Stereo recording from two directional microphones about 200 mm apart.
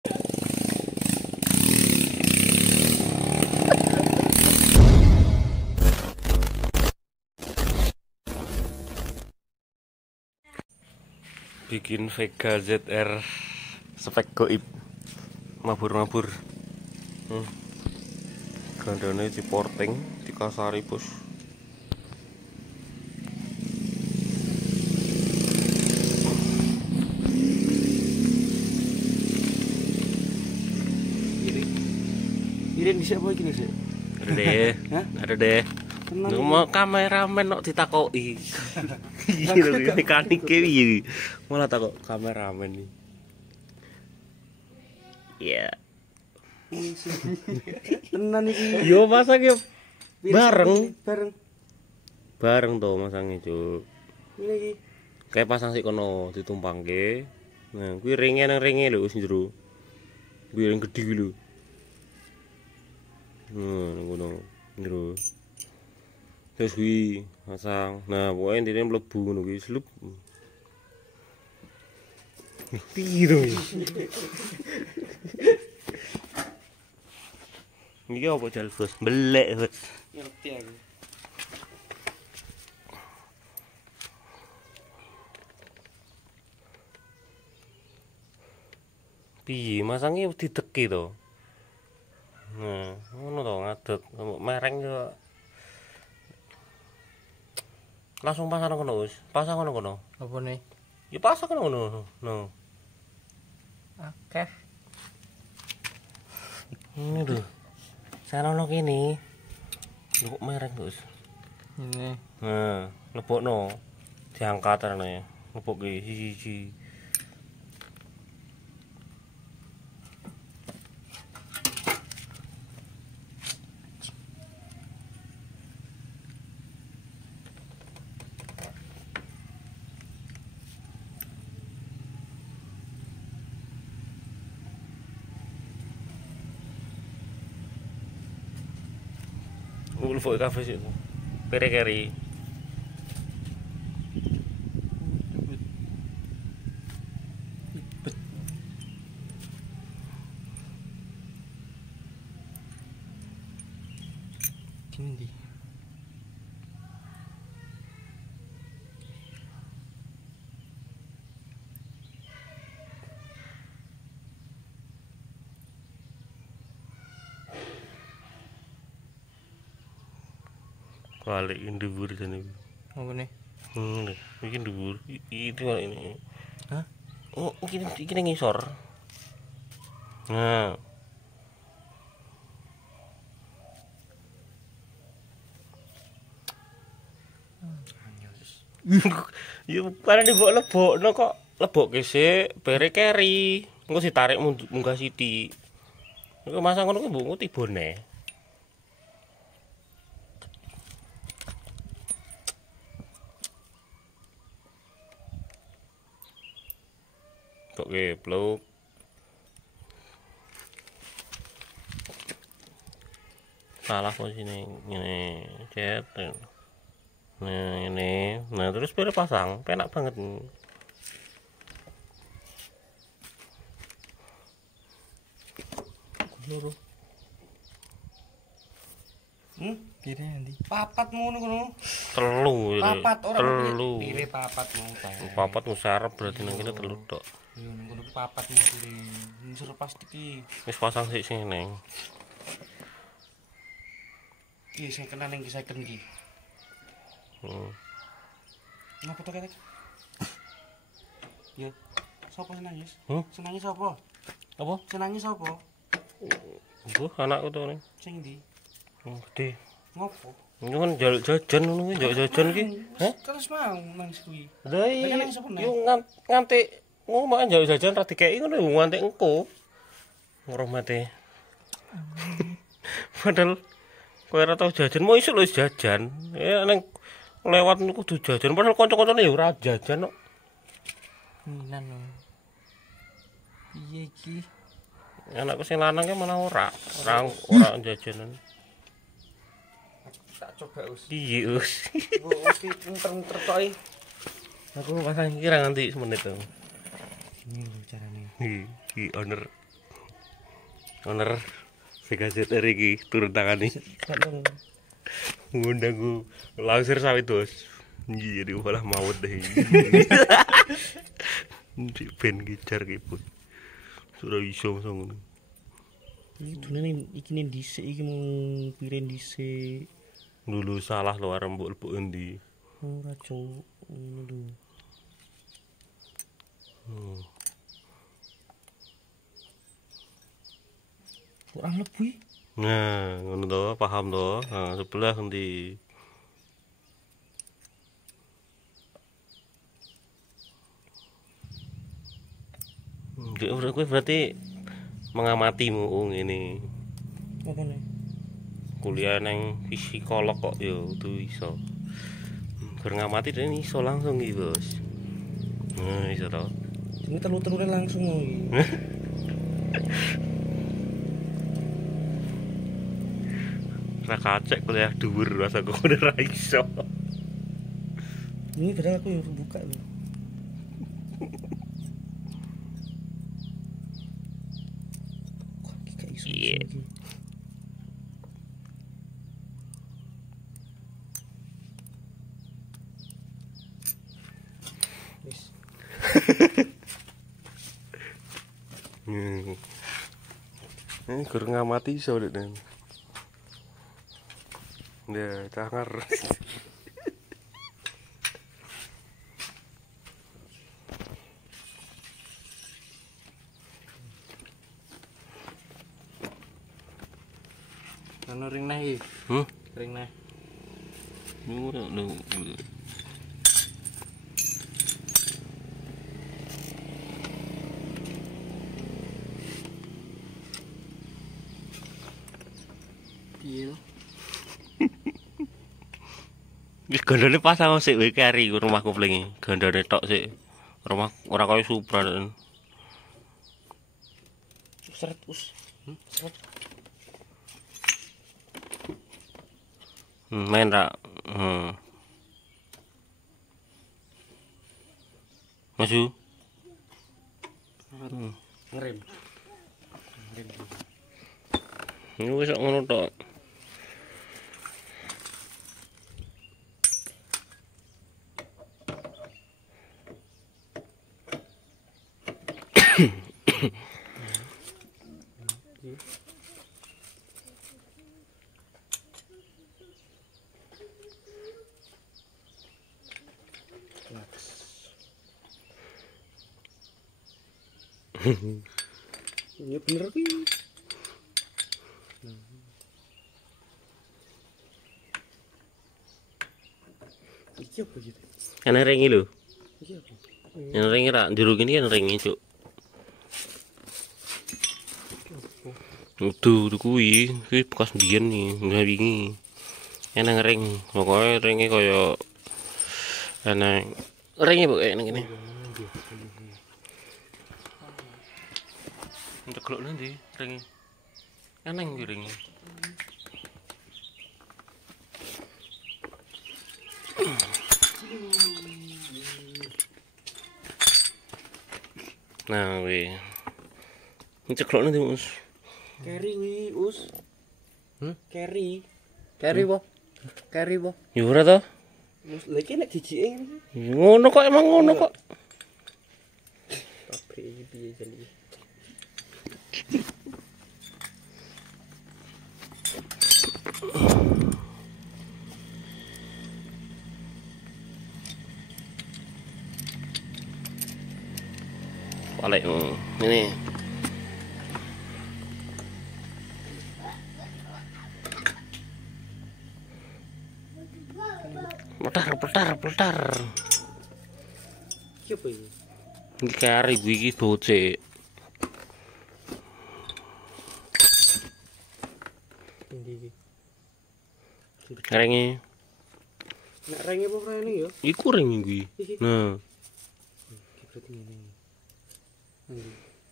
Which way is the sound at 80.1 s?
35° right (ahead or behind).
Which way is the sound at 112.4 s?
10° left (ahead or behind).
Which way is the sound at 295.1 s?
10° left (ahead or behind).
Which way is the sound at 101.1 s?
5° left (ahead or behind).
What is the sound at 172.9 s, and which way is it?
Speech, 20° right (ahead or behind).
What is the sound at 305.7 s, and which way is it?
Speech, 10° right (ahead or behind).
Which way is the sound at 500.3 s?
10° right (ahead or behind).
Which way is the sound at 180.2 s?
Centre (ahead or behind).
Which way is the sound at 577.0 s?
25° left (ahead or behind).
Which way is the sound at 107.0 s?
10° left (ahead or behind).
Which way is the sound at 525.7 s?
30° left (ahead or behind).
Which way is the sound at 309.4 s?
50° right (ahead or behind).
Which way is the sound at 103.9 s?
15° right (ahead or behind).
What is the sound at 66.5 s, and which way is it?
Speech, 20° left (ahead or behind).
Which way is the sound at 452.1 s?
5° right (ahead or behind).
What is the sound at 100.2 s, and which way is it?
Speech, 20° right (ahead or behind).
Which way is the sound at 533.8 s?
Centre (ahead or behind).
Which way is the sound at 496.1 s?
5° left (ahead or behind).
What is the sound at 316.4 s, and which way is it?
Speech, 45° right (ahead or behind).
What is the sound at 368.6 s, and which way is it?
Speech, 50° right (ahead or behind).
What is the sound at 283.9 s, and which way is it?
Speech, 30° right (ahead or behind).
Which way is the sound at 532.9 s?
15° left (ahead or behind).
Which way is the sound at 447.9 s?
5° left (ahead or behind).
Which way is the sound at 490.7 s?
25° left (ahead or behind).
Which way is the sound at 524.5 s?
5° right (ahead or behind).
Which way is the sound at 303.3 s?
Centre (ahead or behind).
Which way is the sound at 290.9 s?
5° right (ahead or behind).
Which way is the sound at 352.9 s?
5° left (ahead or behind).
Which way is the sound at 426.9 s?
10° right (ahead or behind).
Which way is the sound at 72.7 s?
20° left (ahead or behind).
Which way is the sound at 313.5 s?
5° left (ahead or behind).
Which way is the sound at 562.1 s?
10° left (ahead or behind).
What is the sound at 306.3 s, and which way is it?
Speech, 5° left (ahead or behind).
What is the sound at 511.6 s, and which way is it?
Speech, 25° left (ahead or behind).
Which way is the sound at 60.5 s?
30° left (ahead or behind).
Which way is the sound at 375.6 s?
55° right (ahead or behind).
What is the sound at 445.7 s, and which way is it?
A man's voice, 15° right (ahead or behind).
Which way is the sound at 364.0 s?
5° left (ahead or behind).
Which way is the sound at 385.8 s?
15° right (ahead or behind).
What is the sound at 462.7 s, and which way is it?
Cough, 10° left (ahead or behind).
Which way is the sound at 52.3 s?
30° left (ahead or behind).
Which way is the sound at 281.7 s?
25° right (ahead or behind).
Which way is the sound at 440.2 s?
10° right (ahead or behind).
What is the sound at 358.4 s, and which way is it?
Speech, 5° left (ahead or behind).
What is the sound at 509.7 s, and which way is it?
Speech, 25° left (ahead or behind).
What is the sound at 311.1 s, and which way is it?
Speech, 5° left (ahead or behind).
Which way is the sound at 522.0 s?
5° left (ahead or behind).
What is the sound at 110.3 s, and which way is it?
Speech, 10° left (ahead or behind).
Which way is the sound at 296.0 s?
15° left (ahead or behind).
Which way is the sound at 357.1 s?
50° right (ahead or behind).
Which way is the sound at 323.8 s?
40° right (ahead or behind).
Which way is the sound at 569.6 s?
10° left (ahead or behind).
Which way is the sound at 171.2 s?
5° left (ahead or behind).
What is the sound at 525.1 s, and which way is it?
Speech, 5° left (ahead or behind).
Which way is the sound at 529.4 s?
15° left (ahead or behind).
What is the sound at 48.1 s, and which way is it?
Speech, 15° left (ahead or behind).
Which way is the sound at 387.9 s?
5° left (ahead or behind).